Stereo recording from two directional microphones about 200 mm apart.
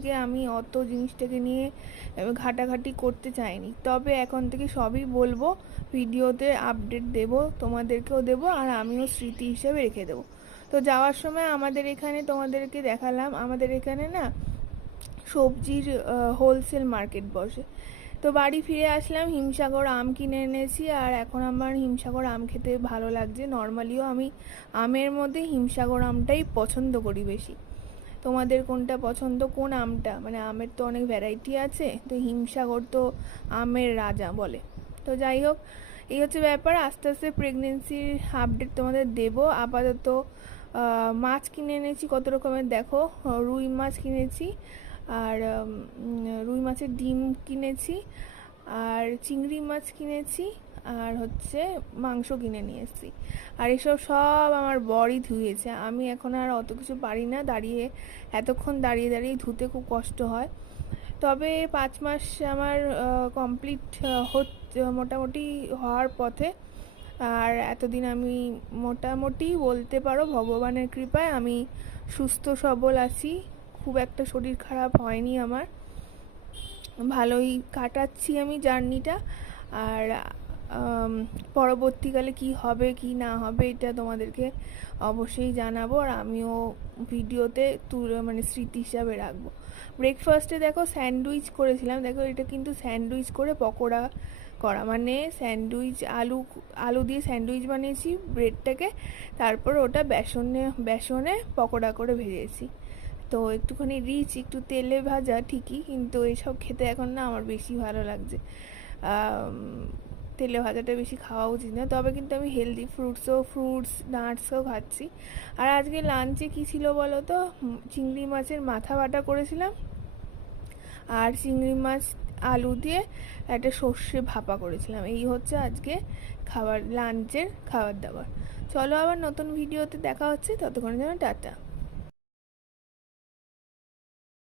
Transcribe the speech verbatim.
যে আমি অত জিনিসটাকে নিয়ে ঘাটাঘাটি করতে চাইনি, তবে এখন থেকে সবই বলবো, ভিডিওতে আপডেট দেব, তোমাদেরকেও দেব, আর আমিও স্মৃতি হিসেবে রেখে দেবো। তো যাওয়ার সময় আমাদের এখানে তোমাদেরকে দেখালাম, আমাদের এখানে না সবজির হোলসেল মার্কেট বসে। তো বাড়ি ফিরে আসলাম, হিমসাগর আম কিনে এনেছি, আর এখন আমার হিমসাগর আম খেতে ভালো লাগছে। নর্মালিও আমি আমের মধ্যে হিমসাগর আমটাই পছন্দ করি বেশি। তোমাদের কোনটা পছন্দ, কোন আমটা? মানে আমের তো অনেক ভ্যারাইটি আছে, তো হিমসাগর তো আমের রাজা বলে। তো যাই হোক, এই হচ্ছে ব্যাপার। আস্তে আস্তে প্রেগনেন্সির আপডেট তোমাদের দেব। আপাতত মাছ কিনে এনেছি কত রকমের, দেখো রুই মাছ কিনেছি, আর রুই মাছের ডিম কিনেছি, আর চিংড়ি মাছ কিনেছি, আর হচ্ছে মাংস কিনে নিয়ে এসেছি। আর এসব সব আমার বরই ধুয়েছে, আমি এখন আর অত কিছু পারি না, দাঁড়িয়ে এতক্ষণ দাঁড়িয়ে দাঁড়িয়ে ধুতে খুব কষ্ট হয়। তবে পাঁচ মাস আমার কমপ্লিট হচ্ছে, মোটামুটি হওয়ার পথে। আর এতদিন আমি মোটামুটি বলতে পারো ভগবানের কৃপায় আমি সুস্থ সবল আছি, খুব একটা শরীর খারাপ হয়নি আমার, ভালোই কাটাচ্ছি আমি জার্নিটা। আর পরবর্তীকালে কি হবে কি না হবে এটা তোমাদেরকে অবশ্যই জানাবো, আর আমিও ভিডিওতে তুলে মানে স্মৃতি হিসাবে রাখবো। ব্রেকফাস্টে দেখো স্যান্ডউইচ করেছিলাম, দেখো এটা কিন্তু স্যান্ডউইচ করে পকোড়া করা, মানে স্যান্ডউইচ আলু আলু দিয়ে স্যান্ডউইচ বানিয়েছি ব্রেডটাকে, তারপর ওটা বেসনে বেসনে পকোড়া করে ভেজেছি। তো একটুখানি রিচ, একটু তেলে ভাজা ঠিকই, কিন্তু এইসব খেতে এখন না আমার বেশি ভালো লাগছে। তেলে ভাজাটা বেশি খাওয়া উচিত না, তবে কিন্তু আমি হেলদি ফ্রুটসও ফ্রুটস নাটসও খাচ্ছি। আর আজকে লাঞ্চে কী ছিল বলো তো, চিংড়ি মাছের মাথা বাটা করেছিলাম, আর চিংড়ি মাছ আলু দিয়ে একটা সর্ষে ভাপা করেছিলাম। এই হচ্ছে আজকে খাবার, লাঞ্চের খাবার দাবার। চলো আবার নতুন ভিডিওতে দেখা হচ্ছে, ততক্ষণের জন্য টাটা।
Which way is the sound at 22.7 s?
40° right (ahead or behind).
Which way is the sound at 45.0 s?
35° right (ahead or behind).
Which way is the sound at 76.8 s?
40° right (ahead or behind).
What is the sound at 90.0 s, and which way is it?
Speech, 35° right (ahead or behind).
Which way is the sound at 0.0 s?
40° right (ahead or behind).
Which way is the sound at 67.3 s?
40° right (ahead or behind).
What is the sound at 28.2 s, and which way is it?
Speech, 35° right (ahead or behind).